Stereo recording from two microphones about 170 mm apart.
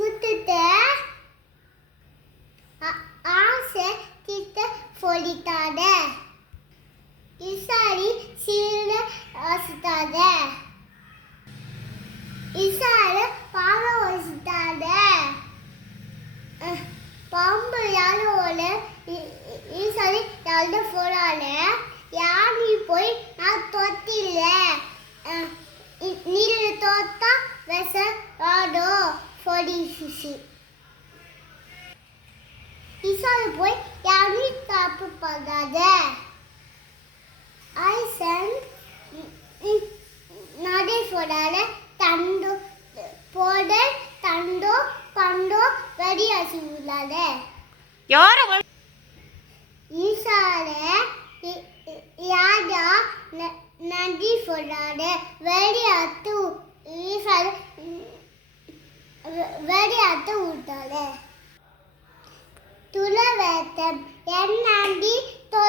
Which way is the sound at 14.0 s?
20° right (ahead or behind).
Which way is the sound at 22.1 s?
20° right (ahead or behind).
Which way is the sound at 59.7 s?
20° right (ahead or behind).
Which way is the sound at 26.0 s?
20° right (ahead or behind).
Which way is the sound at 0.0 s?
20° right (ahead or behind).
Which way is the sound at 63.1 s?
20° right (ahead or behind).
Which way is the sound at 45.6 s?
20° right (ahead or behind).